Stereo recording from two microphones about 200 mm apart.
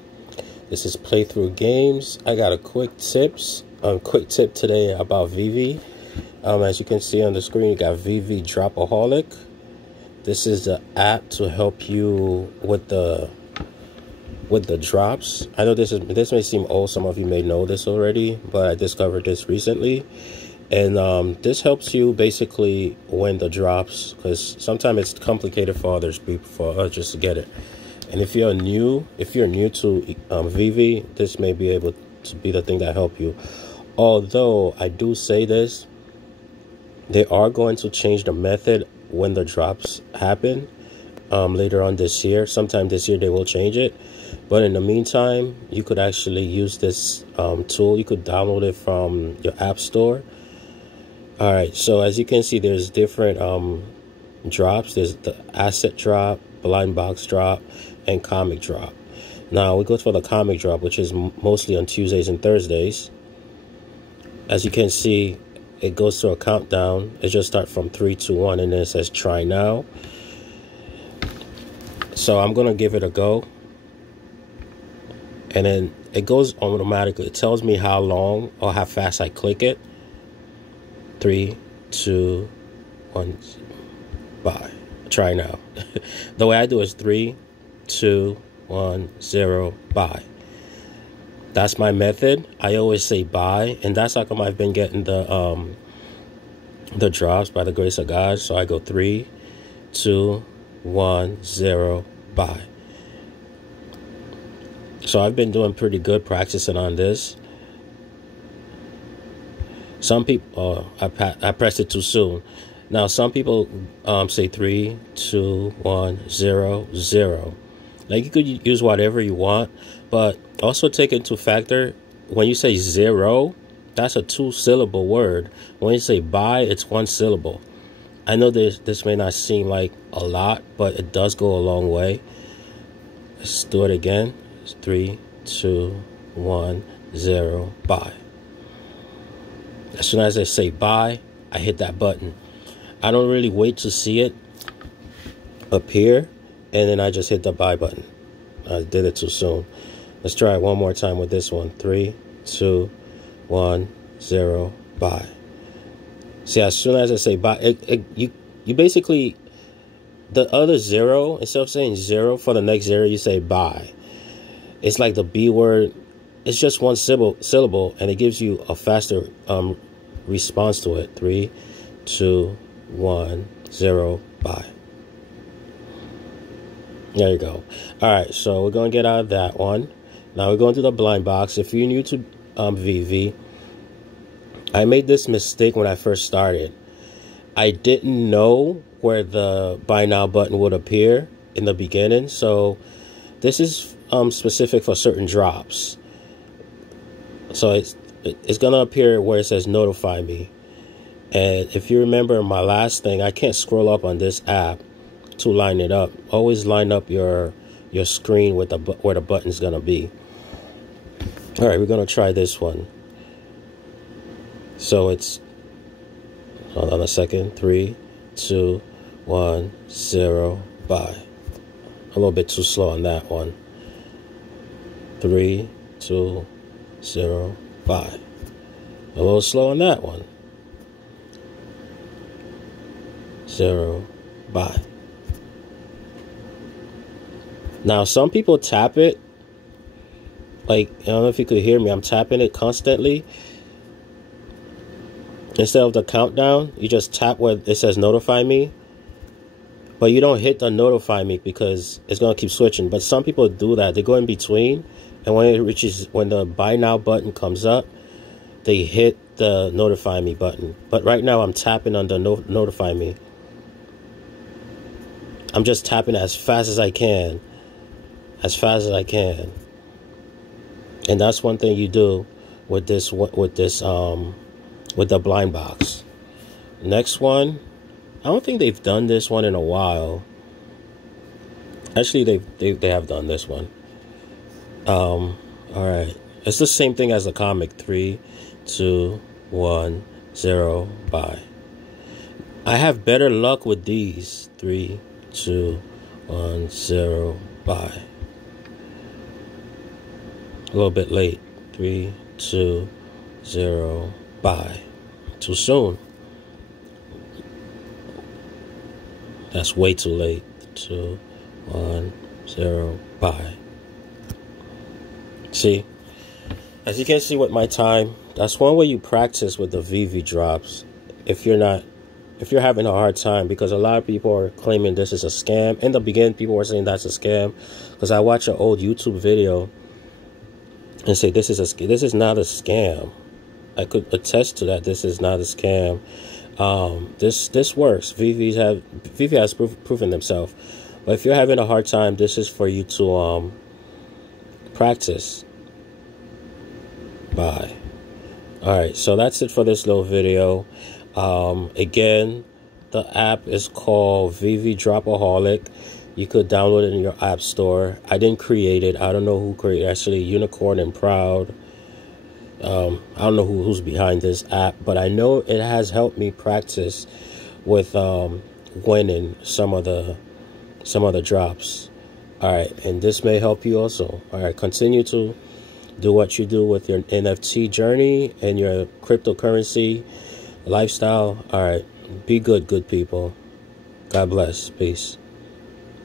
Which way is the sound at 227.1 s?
25° left (ahead or behind).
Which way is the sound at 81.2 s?
25° left (ahead or behind).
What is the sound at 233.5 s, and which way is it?
Speech, 25° left (ahead or behind).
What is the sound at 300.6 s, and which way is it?
Speech, 25° left (ahead or behind).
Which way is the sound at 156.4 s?
25° left (ahead or behind).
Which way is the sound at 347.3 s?
25° left (ahead or behind).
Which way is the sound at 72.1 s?
25° left (ahead or behind).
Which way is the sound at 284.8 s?
30° left (ahead or behind).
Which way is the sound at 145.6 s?
25° left (ahead or behind).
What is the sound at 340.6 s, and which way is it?
Speech, 25° left (ahead or behind).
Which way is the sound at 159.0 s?
25° left (ahead or behind).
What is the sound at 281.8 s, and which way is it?
Speech, 25° left (ahead or behind).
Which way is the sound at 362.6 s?
30° left (ahead or behind).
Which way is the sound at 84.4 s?
30° left (ahead or behind).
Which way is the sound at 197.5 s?
25° left (ahead or behind).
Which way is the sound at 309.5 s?
30° left (ahead or behind).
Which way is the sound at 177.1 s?
25° left (ahead or behind).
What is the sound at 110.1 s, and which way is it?
Speech, 25° left (ahead or behind).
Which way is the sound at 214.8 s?
25° left (ahead or behind).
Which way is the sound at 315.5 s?
25° left (ahead or behind).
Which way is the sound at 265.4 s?
25° left (ahead or behind).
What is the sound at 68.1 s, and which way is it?
Speech, 25° left (ahead or behind).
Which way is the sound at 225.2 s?
25° left (ahead or behind).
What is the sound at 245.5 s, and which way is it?
Speech, 25° left (ahead or behind).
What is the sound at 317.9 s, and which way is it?
Speech, 25° left (ahead or behind).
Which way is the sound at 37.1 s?
25° left (ahead or behind).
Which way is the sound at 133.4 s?
25° left (ahead or behind).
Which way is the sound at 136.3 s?
25° left (ahead or behind).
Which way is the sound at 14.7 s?
25° left (ahead or behind).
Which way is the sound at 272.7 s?
25° left (ahead or behind).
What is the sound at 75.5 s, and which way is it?
Speech, 25° left (ahead or behind).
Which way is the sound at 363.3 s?
25° left (ahead or behind).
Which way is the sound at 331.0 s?
25° left (ahead or behind).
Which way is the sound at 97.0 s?
25° left (ahead or behind).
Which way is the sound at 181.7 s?
20° left (ahead or behind).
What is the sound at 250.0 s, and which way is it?
Speech, 25° left (ahead or behind).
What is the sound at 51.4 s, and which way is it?
Speech, 25° left (ahead or behind).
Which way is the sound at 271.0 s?
25° left (ahead or behind).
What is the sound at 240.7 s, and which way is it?
Speech, 25° left (ahead or behind).